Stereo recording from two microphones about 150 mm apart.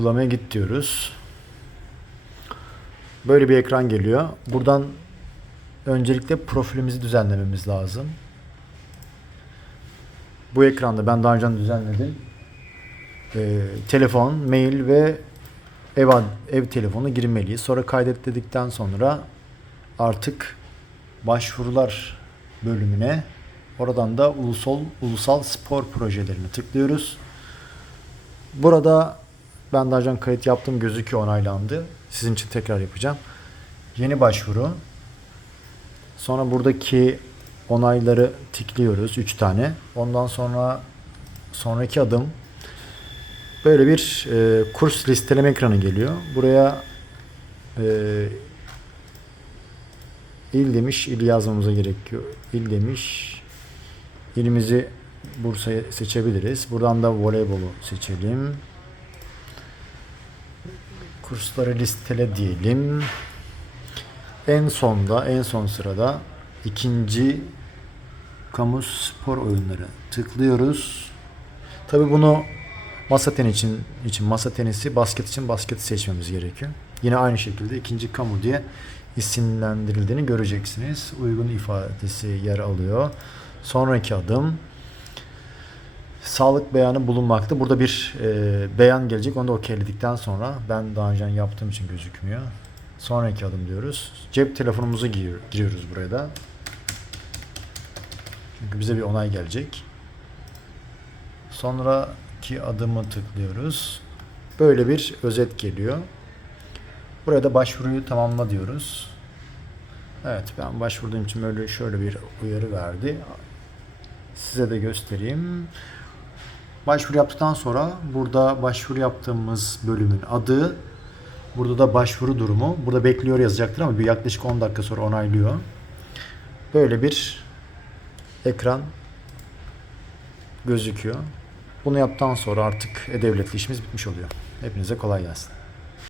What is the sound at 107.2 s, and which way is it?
Speech, centre (ahead or behind).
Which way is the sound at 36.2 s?
Centre (ahead or behind).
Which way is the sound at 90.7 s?
5° right (ahead or behind).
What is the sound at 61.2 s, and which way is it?
Speech, centre (ahead or behind).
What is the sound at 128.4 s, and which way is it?
A man's voice, centre (ahead or behind).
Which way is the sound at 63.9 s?
5° left (ahead or behind).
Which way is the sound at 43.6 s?
Centre (ahead or behind).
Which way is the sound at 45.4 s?
10° right (ahead or behind).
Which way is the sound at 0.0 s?
5° right (ahead or behind).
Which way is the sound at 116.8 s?
Centre (ahead or behind).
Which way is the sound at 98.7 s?
Centre (ahead or behind).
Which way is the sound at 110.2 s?
5° left (ahead or behind).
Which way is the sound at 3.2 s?
5° right (ahead or behind).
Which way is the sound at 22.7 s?
10° right (ahead or behind).